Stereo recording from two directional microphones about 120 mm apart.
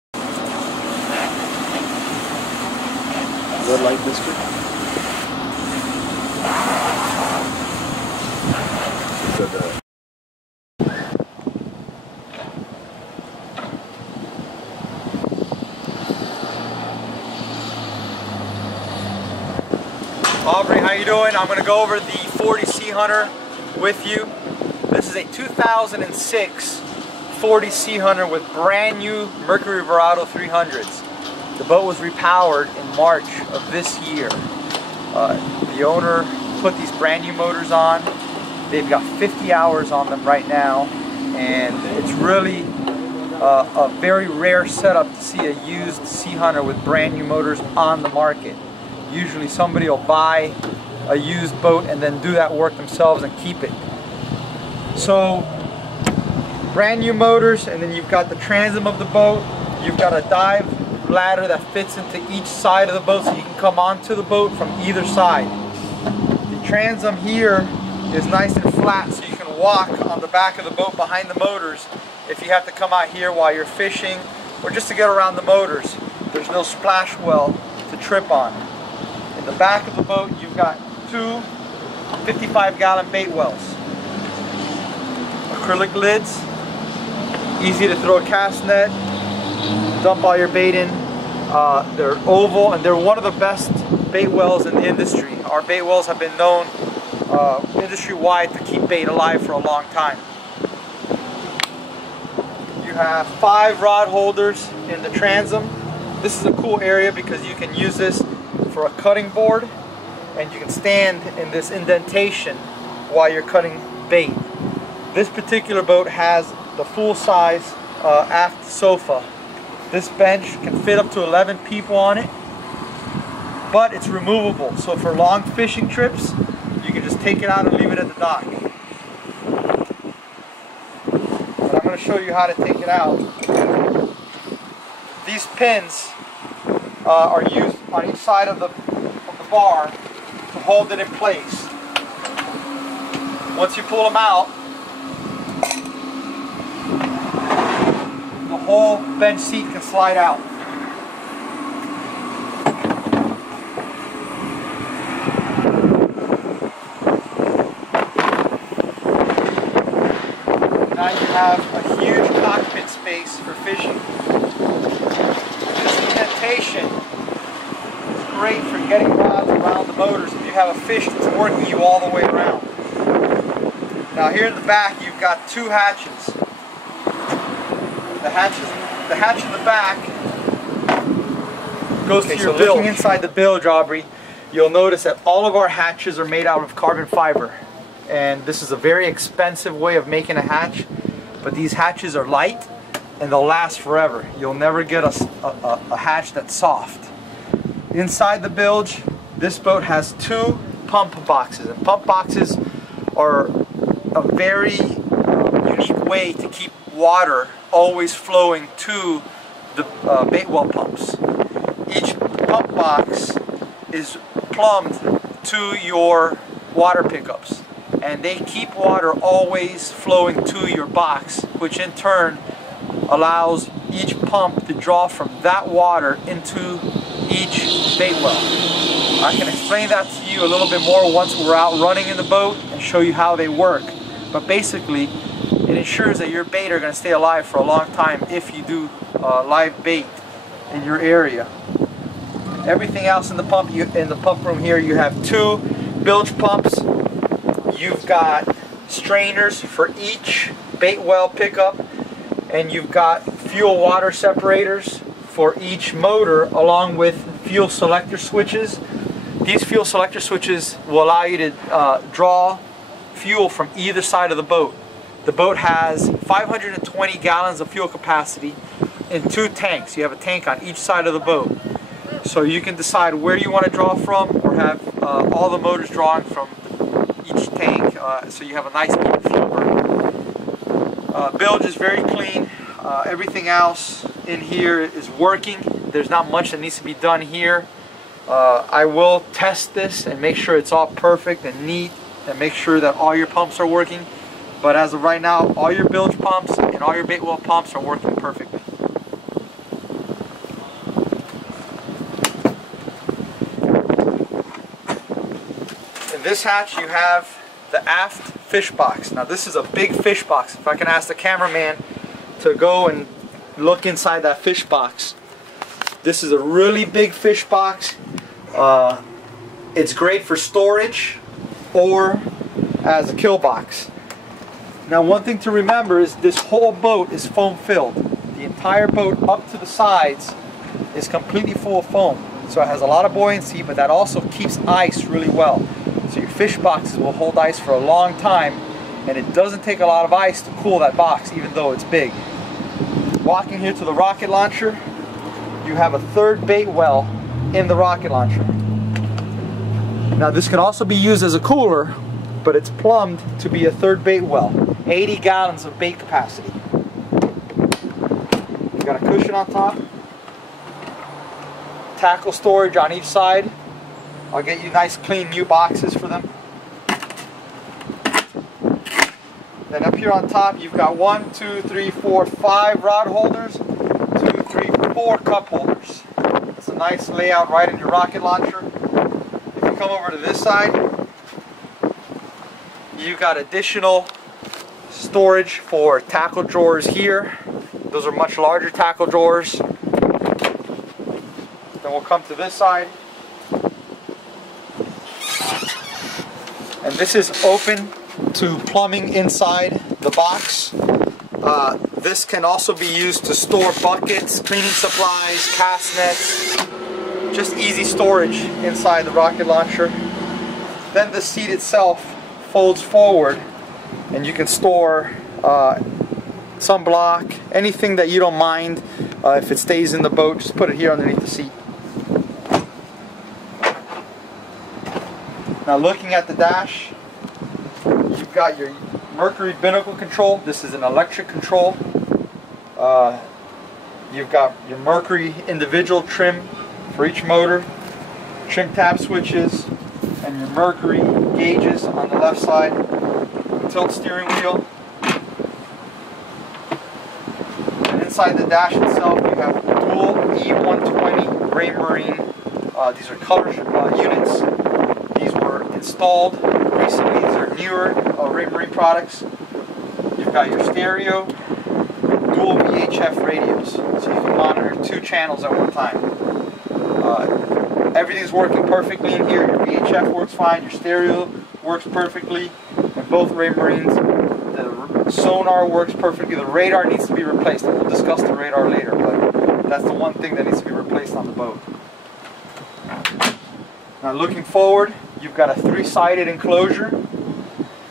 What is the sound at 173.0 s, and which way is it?
Vehicle, 45° right (ahead or behind).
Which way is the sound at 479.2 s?
55° right (ahead or behind).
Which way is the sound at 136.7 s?
20° left (ahead or behind).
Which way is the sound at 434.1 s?
Centre (ahead or behind).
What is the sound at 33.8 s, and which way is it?
Speech, 45° left (ahead or behind).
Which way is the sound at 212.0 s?
65° right (ahead or behind).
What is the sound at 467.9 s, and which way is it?
Speech, 5° right (ahead or behind).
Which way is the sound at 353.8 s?
10° right (ahead or behind).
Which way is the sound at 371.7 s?
5° right (ahead or behind).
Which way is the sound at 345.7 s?
5° right (ahead or behind).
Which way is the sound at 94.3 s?
5° right (ahead or behind).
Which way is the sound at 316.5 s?
15° right (ahead or behind).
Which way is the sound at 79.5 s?
Centre (ahead or behind).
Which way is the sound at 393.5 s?
45° left (ahead or behind).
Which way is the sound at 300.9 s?
45° right (ahead or behind).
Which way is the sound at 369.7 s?
5° right (ahead or behind).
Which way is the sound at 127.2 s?
5° left (ahead or behind).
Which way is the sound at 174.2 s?
10° right (ahead or behind).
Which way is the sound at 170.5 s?
5° right (ahead or behind).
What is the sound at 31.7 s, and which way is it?
Speech, 5° right (ahead or behind).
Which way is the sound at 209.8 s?
Centre (ahead or behind).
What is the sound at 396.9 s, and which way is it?
Speech, 10° left (ahead or behind).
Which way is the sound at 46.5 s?
5° right (ahead or behind).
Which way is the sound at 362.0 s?
10° right (ahead or behind).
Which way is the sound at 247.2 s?
55° right (ahead or behind).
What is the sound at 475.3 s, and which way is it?
Speech, 5° right (ahead or behind).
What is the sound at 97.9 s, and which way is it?
Speech, 5° right (ahead or behind).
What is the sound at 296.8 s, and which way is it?
Speech, centre (ahead or behind).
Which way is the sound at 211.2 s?
50° right (ahead or behind).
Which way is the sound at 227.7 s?
50° right (ahead or behind).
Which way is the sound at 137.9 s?
10° right (ahead or behind).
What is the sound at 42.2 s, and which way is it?
Speech, 10° right (ahead or behind).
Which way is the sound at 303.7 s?
65° right (ahead or behind).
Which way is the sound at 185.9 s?
10° left (ahead or behind).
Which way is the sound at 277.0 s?
60° right (ahead or behind).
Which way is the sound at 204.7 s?
65° right (ahead or behind).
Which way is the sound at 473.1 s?
10° right (ahead or behind).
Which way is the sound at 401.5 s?
25° left (ahead or behind).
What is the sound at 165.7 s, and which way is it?
Train, 50° left (ahead or behind).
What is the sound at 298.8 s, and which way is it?
Wind noise, 45° right (ahead or behind).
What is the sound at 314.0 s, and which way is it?
Speech, 30° right (ahead or behind).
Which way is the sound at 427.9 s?
45° right (ahead or behind).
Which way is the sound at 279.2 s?
45° right (ahead or behind).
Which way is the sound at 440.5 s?
5° left (ahead or behind).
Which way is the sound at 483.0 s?
10° left (ahead or behind).